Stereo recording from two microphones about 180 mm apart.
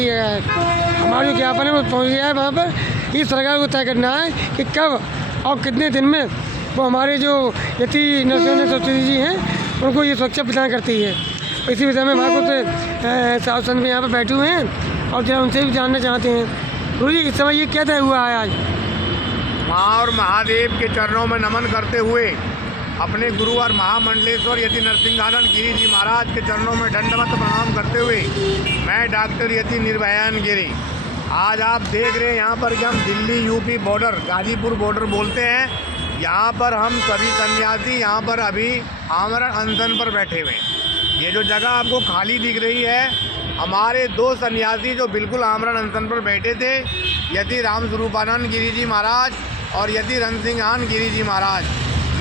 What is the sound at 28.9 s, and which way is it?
Speech, 15° left (ahead or behind).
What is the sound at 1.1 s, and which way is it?
Speech, 15° right (ahead or behind).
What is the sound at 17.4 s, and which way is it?
Speech, 15° right (ahead or behind).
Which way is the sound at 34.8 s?
20° left (ahead or behind).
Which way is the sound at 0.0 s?
10° right (ahead or behind).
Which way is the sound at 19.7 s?
20° left (ahead or behind).